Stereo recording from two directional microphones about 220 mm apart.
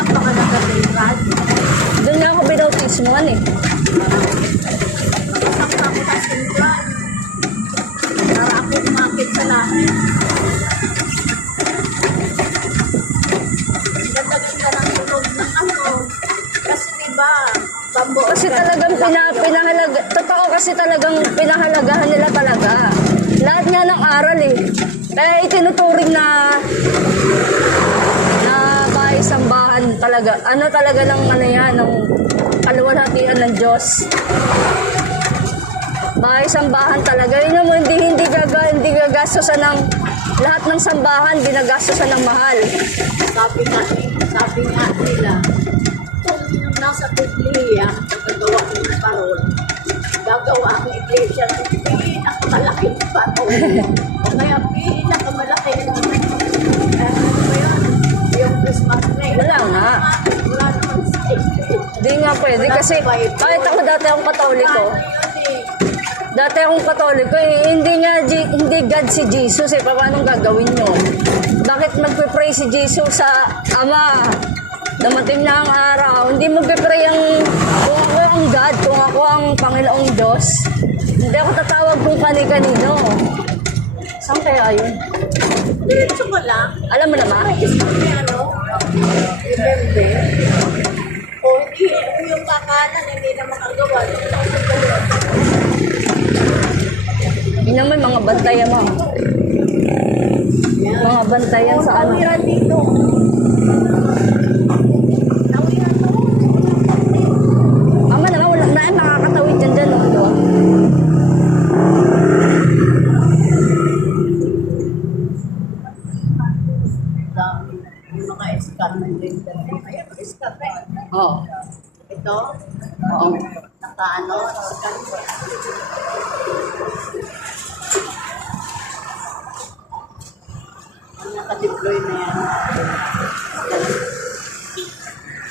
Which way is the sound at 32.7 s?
55° right (ahead or behind).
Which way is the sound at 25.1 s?
65° right (ahead or behind).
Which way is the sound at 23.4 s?
60° right (ahead or behind).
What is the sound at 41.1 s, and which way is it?
Speech, 60° right (ahead or behind).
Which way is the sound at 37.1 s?
60° right (ahead or behind).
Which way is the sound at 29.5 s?
65° right (ahead or behind).